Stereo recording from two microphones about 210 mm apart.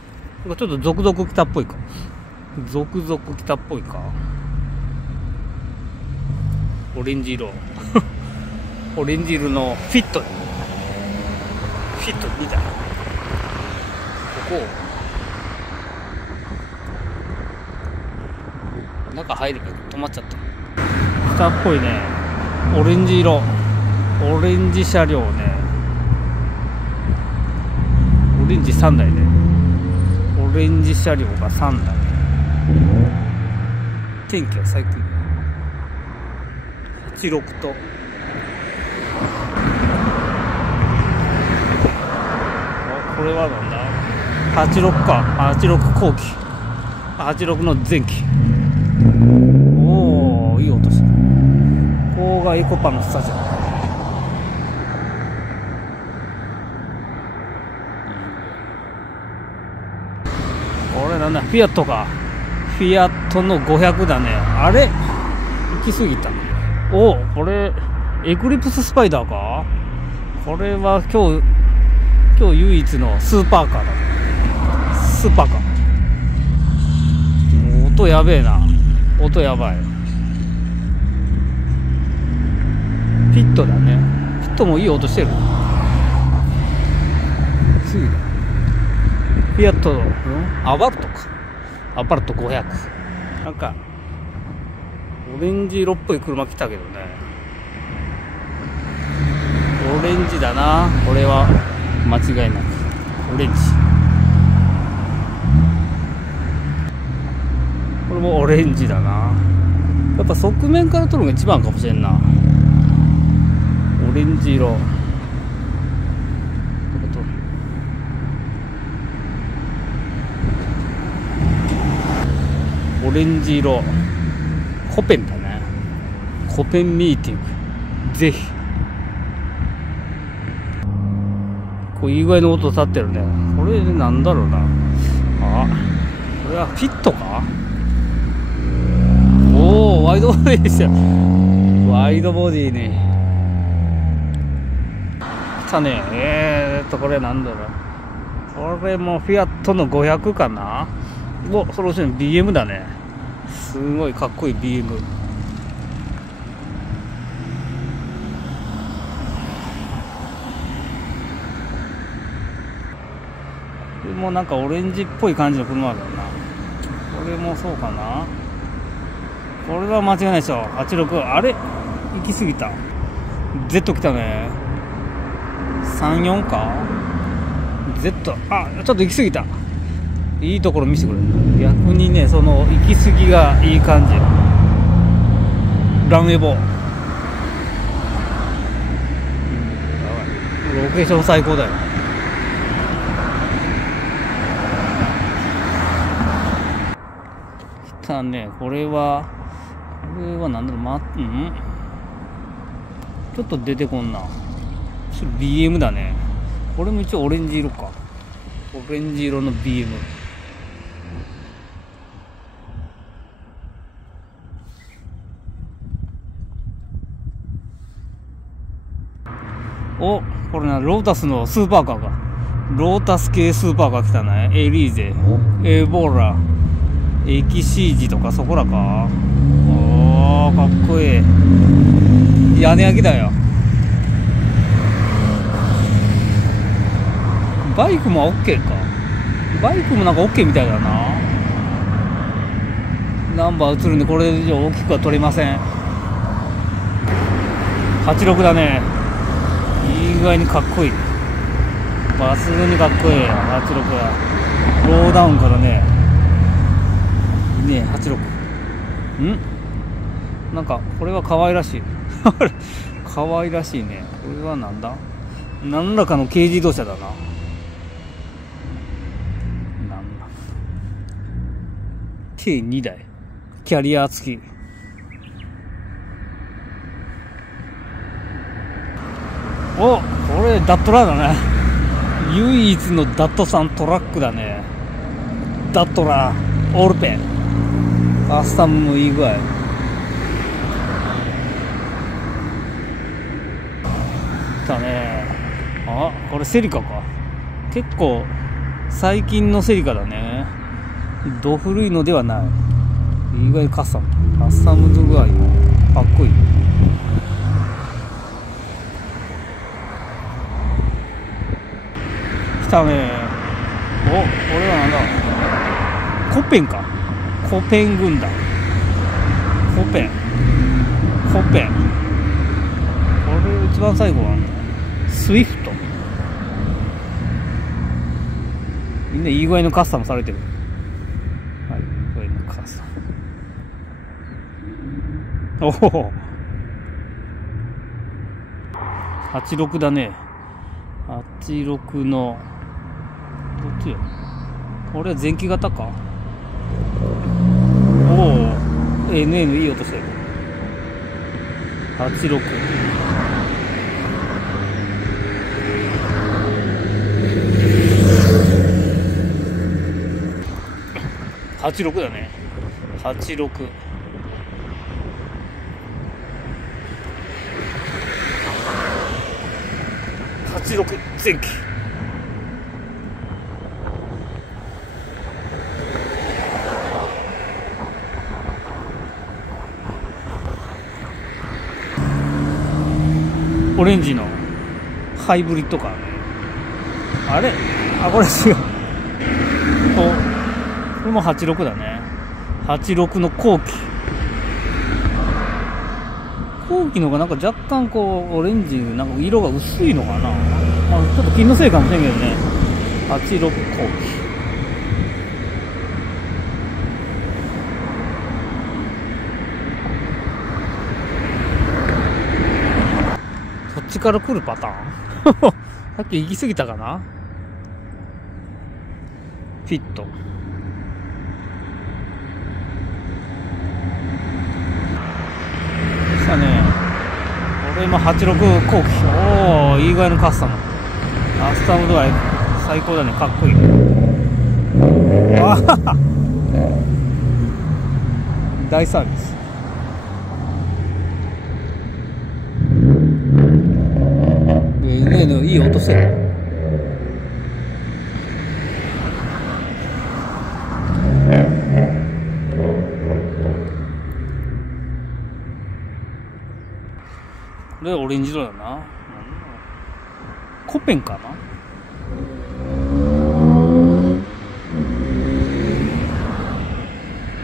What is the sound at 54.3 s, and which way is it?
Vehicle, 40° left (ahead or behind).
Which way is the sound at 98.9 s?
50° left (ahead or behind).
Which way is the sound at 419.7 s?
Centre (ahead or behind).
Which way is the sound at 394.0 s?
40° left (ahead or behind).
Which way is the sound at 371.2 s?
5° left (ahead or behind).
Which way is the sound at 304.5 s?
15° left (ahead or behind).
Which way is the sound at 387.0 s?
55° left (ahead or behind).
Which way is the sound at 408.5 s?
55° left (ahead or behind).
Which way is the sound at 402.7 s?
40° left (ahead or behind).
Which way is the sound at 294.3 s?
55° left (ahead or behind).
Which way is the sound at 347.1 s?
25° right (ahead or behind).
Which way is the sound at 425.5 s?
40° left (ahead or behind).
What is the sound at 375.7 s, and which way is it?
Vehicle, 55° left (ahead or behind).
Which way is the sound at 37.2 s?
10° left (ahead or behind).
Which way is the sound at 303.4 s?
15° left (ahead or behind).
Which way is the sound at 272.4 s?
10° left (ahead or behind).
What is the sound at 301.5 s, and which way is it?
Speech, 10° left (ahead or behind).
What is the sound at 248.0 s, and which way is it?
Speech, centre (ahead or behind).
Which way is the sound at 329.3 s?
10° left (ahead or behind).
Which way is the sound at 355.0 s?
50° left (ahead or behind).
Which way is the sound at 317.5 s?
Centre (ahead or behind).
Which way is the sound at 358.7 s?
45° right (ahead or behind).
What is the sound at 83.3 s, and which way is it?
Speech, 5° right (ahead or behind).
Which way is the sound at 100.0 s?
Centre (ahead or behind).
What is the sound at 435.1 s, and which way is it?
Speech, 10° left (ahead or behind).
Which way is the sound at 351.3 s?
55° left (ahead or behind).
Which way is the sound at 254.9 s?
10° left (ahead or behind).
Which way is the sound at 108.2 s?
5° right (ahead or behind).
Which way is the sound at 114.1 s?
5° right (ahead or behind).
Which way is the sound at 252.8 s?
5° left (ahead or behind).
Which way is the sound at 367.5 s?
50° left (ahead or behind).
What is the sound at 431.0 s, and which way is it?
Vehicle, 50° left (ahead or behind).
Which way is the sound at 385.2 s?
Centre (ahead or behind).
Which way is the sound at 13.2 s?
Centre (ahead or behind).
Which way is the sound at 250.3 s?
Centre (ahead or behind).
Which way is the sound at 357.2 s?
50° left (ahead or behind).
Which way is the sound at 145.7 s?
Centre (ahead or behind).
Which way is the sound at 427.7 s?
5° right (ahead or behind).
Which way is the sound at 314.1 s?
40° left (ahead or behind).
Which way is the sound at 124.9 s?
Centre (ahead or behind).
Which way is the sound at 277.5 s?
50° right (ahead or behind).